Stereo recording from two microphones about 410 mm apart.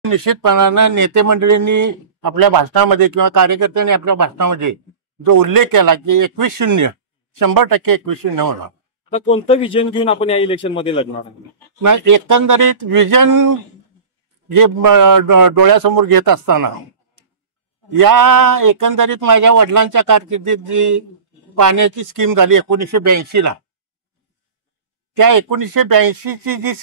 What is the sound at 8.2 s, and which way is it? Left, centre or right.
Speech, right.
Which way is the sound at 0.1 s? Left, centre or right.
Right.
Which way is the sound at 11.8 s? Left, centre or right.
Right.